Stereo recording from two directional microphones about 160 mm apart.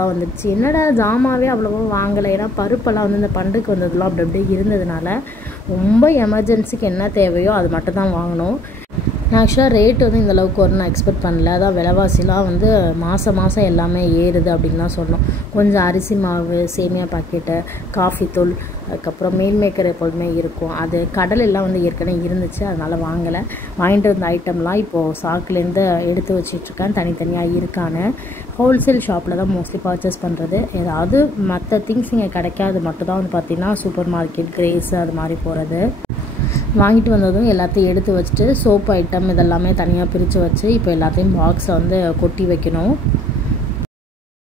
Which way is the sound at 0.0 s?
15° left (ahead or behind).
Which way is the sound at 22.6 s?
15° left (ahead or behind).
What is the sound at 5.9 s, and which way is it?
A woman's voice, 15° left (ahead or behind).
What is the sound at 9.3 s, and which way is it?
A woman's voice, 20° left (ahead or behind).